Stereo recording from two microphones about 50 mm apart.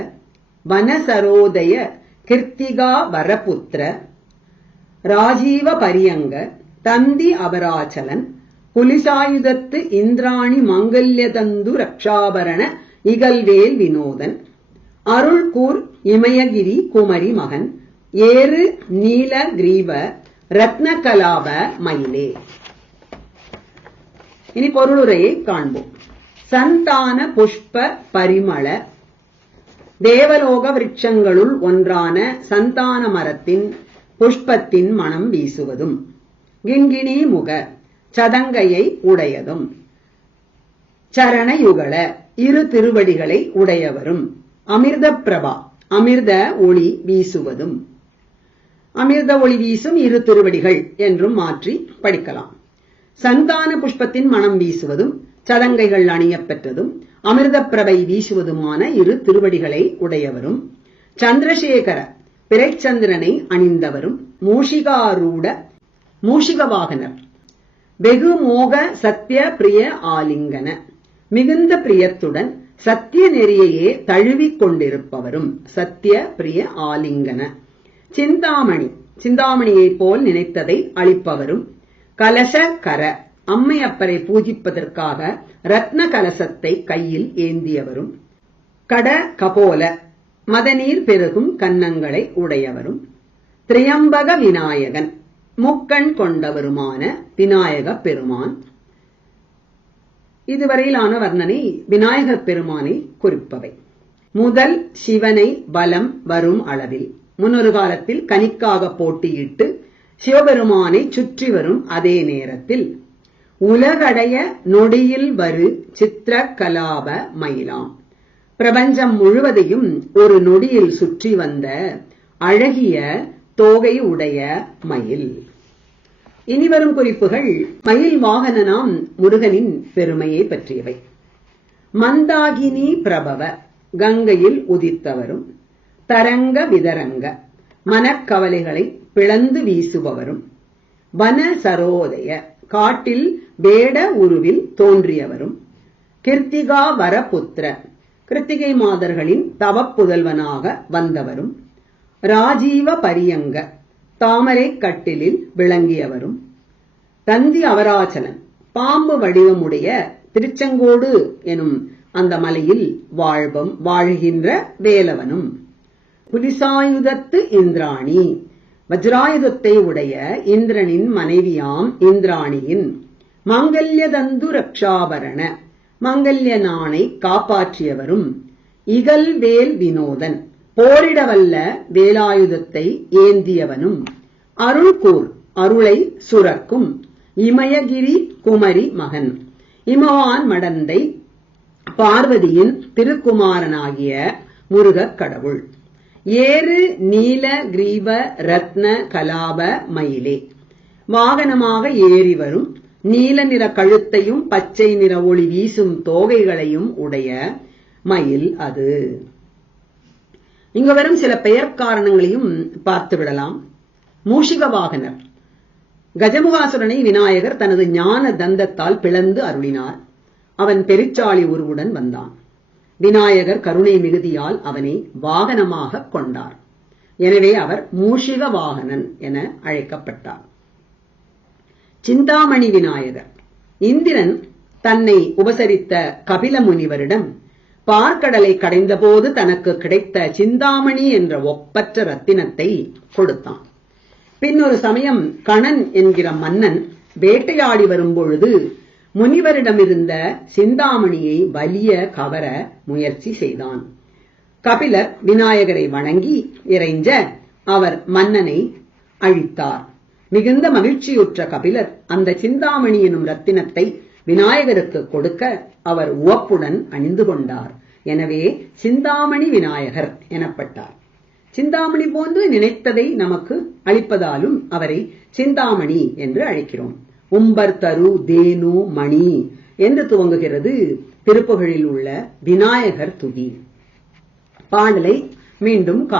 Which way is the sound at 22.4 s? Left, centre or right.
Left.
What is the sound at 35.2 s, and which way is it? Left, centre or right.
Speech, centre.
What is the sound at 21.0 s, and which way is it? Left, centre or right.
A woman's voice, left.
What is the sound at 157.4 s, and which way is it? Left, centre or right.
A woman's voice, left.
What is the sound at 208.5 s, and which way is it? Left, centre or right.
Speech, left.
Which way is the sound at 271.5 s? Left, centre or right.
Left.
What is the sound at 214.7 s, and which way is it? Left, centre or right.
Speech, left.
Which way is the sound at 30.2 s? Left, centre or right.
Left.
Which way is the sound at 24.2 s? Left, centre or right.
Left.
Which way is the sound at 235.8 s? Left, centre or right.
Left.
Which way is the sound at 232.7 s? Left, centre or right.
Left.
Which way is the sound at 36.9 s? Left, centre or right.
Centre.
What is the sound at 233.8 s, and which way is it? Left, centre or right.
Speech, centre.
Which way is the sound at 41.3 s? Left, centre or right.
Left.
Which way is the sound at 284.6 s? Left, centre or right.
Left.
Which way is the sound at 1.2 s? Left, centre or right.
Left.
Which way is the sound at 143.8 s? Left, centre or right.
Left.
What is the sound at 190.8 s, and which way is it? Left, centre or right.
A woman's voice, left.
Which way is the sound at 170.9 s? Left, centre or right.
Centre.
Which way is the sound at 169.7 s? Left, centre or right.
Centre.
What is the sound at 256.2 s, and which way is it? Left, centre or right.
A woman's voice, left.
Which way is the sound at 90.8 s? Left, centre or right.
Centre.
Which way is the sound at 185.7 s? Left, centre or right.
Left.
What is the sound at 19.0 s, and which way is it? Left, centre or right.
A woman's voice, left.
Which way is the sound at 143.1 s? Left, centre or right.
Left.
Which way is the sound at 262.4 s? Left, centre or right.
Left.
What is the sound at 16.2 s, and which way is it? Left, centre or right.
Speech, left.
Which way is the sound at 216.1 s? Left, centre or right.
Left.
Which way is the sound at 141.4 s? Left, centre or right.
Left.